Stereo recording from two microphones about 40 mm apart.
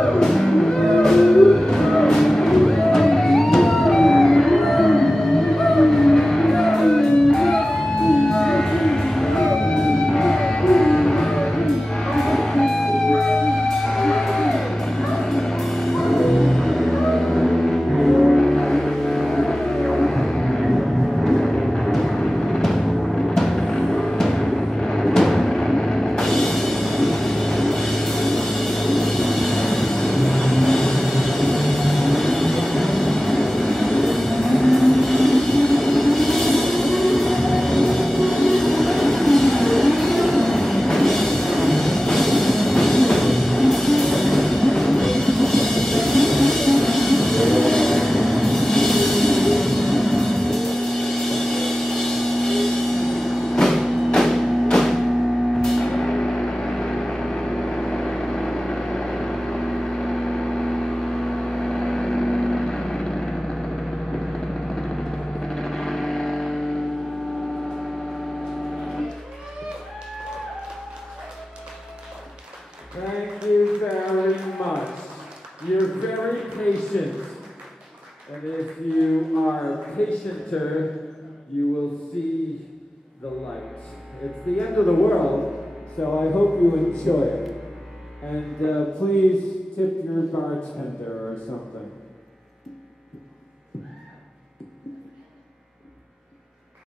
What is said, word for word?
Thank you very much. You're very patient. And if you are patienter, you will see the light. It's the end of the world, so I hope you enjoy it. And uh, please tip your bartender or something.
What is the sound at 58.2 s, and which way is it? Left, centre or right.
Vehicle, centre.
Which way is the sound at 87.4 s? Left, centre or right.
Centre.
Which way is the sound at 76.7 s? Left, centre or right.
Centre.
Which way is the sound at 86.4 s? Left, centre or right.
Centre.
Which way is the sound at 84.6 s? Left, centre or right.
Centre.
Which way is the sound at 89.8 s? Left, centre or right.
Centre.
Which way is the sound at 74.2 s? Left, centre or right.
Centre.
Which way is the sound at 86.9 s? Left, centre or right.
Centre.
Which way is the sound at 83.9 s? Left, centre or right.
Centre.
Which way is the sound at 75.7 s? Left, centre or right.
Centre.